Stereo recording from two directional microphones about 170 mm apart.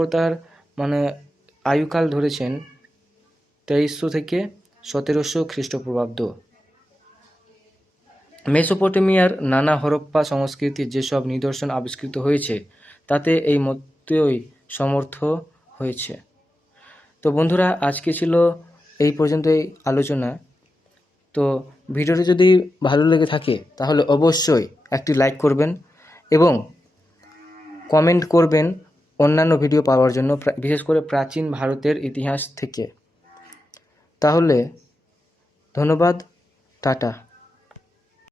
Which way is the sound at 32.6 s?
20° left (ahead or behind).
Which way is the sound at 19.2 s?
20° left (ahead or behind).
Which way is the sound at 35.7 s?
15° left (ahead or behind).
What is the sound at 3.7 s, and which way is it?
Speech, 5° right (ahead or behind).